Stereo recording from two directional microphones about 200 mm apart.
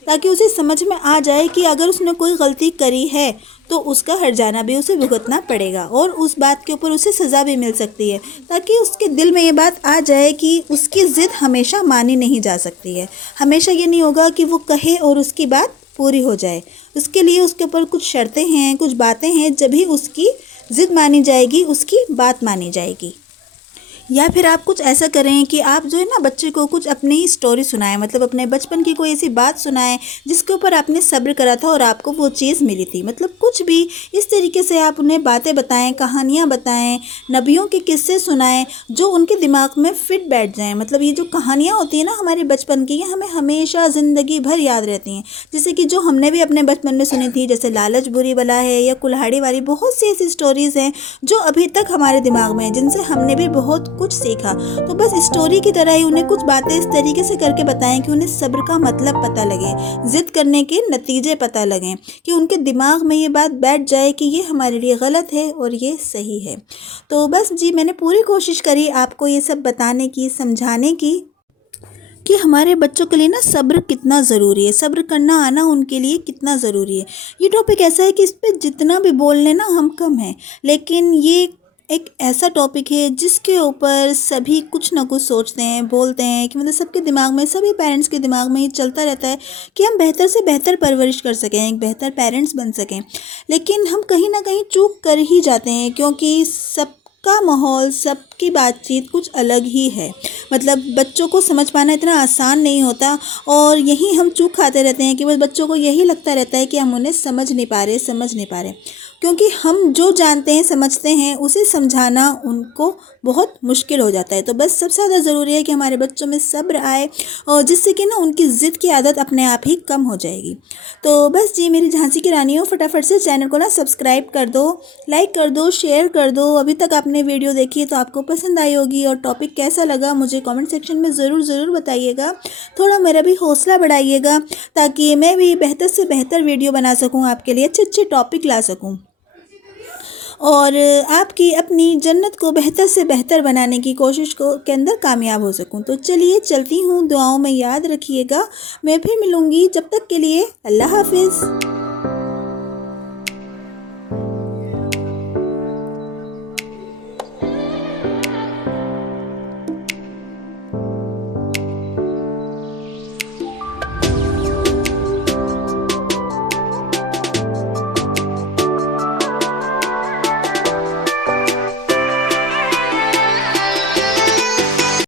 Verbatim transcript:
ताकि उसे समझ में आ जाए कि अगर उसने कोई गलती करी है तो उसका हर्जाना भी उसे भुगतना पड़ेगा और उस बात के ऊपर उसे सज़ा भी मिल सकती है, ताकि उसके दिल में ये बात आ जाए कि उसकी ज़िद हमेशा मानी नहीं जा सकती है। हमेशा ये नहीं होगा कि वो कहे और उसकी बात पूरी हो जाए। उसके लिए उसके ऊपर कुछ शर्तें हैं, कुछ बातें हैं, जब भी उसकी ज़िद मानी जाएगी, उसकी बात मानी जाएगी। या फिर आप कुछ ऐसा करें कि आप जो है ना बच्चे को कुछ अपनी ही स्टोरी सुनाएं, मतलब अपने बचपन की कोई ऐसी बात सुनाएं जिसके ऊपर आपने सब्र करा था और आपको वो चीज़ मिली थी। मतलब कुछ भी इस तरीके से आप उन्हें बातें बताएं, कहानियाँ बताएं, नबियों के किस्से सुनाएं जो उनके दिमाग में फिट बैठ जाएं। मतलब ये जो कहानियाँ होती हैं ना हमारे बचपन की, ये हमें हमेशा ज़िंदगी भर याद रहती हैं। जैसे कि जो हमने भी अपने बचपन में सुनी थी, जैसे लालच बुरी बला है या कुल्हाड़ी वाली, बहुत सी ऐसी स्टोरीज़ हैं जो अभी तक हमारे दिमाग में हैं, जिनसे हमने भी बहुत कुछ सीखा। तो बस स्टोरी की तरह ही उन्हें कुछ बातें इस तरीके से करके बताएं कि उन्हें सब्र का मतलब पता लगे, जिद करने के नतीजे पता लगें, कि उनके दिमाग में ये बात बैठ जाए कि ये हमारे लिए गलत है और ये सही है। तो बस जी, मैंने पूरी कोशिश करी आपको ये सब बताने की, समझाने की कि हमारे बच्चों के लिए ना सब्र कितना ज़रूरी है, सब्र करना आना उनके लिए कितना ज़रूरी है। ये टॉपिक ऐसा है कि इस पर जितना भी बोल लें ना हम कम है, लेकिन ये एक ऐसा टॉपिक है जिसके ऊपर सभी कुछ ना कुछ सोचते हैं, बोलते हैं, कि मतलब सबके दिमाग में, सभी पेरेंट्स के दिमाग में ये चलता रहता है कि हम बेहतर से बेहतर परवरिश कर सकें, एक बेहतर पेरेंट्स बन सकें। लेकिन हम कहीं ना कहीं चूक कर ही जाते हैं, क्योंकि सब का माहौल, सबकी बातचीत कुछ अलग ही है। मतलब बच्चों को समझ पाना इतना आसान नहीं होता और यही हम चूक खाते रहते हैं कि बस बच्चों को यही लगता रहता है कि हम उन्हें समझ नहीं पा रहे समझ नहीं पा रहे क्योंकि हम जो जानते हैं, समझते हैं, उसे समझाना उनको बहुत मुश्किल हो जाता है। तो बस सबसे ज़्यादा ज़रूरी है कि हमारे बच्चों में सब्र आए और जिससे कि ना उनकी ज़िद की आदत अपने आप ही कम हो जाएगी। तो बस जी, मेरी झांसी की रानियों, फटाफट से चैनल को ना सब्सक्राइब कर दो, लाइक कर दो, शेयर कर दो। अभी तक आपने वीडियो देखी है तो आपको पसंद आई होगी, और टॉपिक कैसा लगा मुझे कमेंट सेक्शन में ज़रूर ज़रूर बताइएगा। थोड़ा मेरा भी हौसला बढ़ाइएगा ताकि मैं भी बेहतर से बेहतर वीडियो बना सकूँ, आपके लिए अच्छे अच्छे टॉपिक ला सकूँ और आपकी अपनी जन्नत को बेहतर से बेहतर बनाने की कोशिश को के अंदर कामयाब हो सकूं। तो चलिए चलती हूँ, दुआओं में याद रखिएगा। मैं फिर मिलूँगी, जब तक के लिए अल्लाह हाफिज़।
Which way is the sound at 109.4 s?
35° left (ahead or behind).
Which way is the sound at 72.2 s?
45° left (ahead or behind).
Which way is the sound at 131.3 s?
30° left (ahead or behind).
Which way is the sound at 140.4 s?
30° left (ahead or behind).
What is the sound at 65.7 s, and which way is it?
A woman's voice, 30° left (ahead or behind).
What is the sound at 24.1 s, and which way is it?
Speech, 50° left (ahead or behind).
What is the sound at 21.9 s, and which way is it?
A woman's voice, 40° left (ahead or behind).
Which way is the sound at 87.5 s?
30° left (ahead or behind).